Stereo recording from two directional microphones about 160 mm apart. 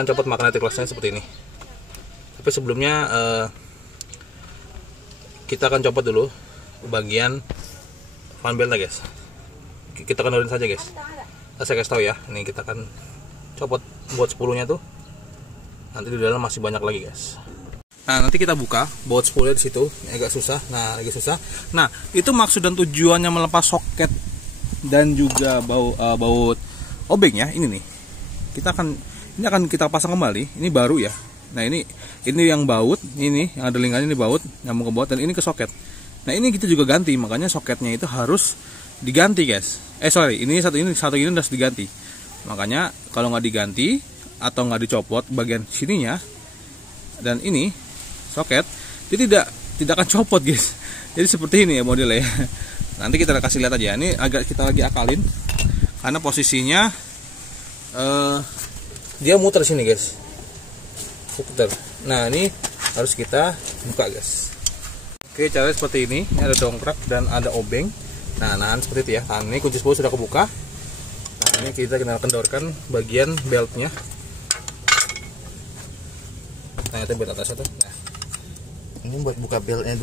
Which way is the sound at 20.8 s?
25° left (ahead or behind).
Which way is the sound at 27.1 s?
20° left (ahead or behind).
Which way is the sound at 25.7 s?
55° left (ahead or behind).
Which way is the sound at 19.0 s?
25° left (ahead or behind).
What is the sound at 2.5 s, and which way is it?
Speech, centre (ahead or behind).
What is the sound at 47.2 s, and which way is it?
Speech, 5° left (ahead or behind).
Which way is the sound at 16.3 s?
10° left (ahead or behind).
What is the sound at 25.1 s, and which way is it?
Speech, 35° left (ahead or behind).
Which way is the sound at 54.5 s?
35° left (ahead or behind).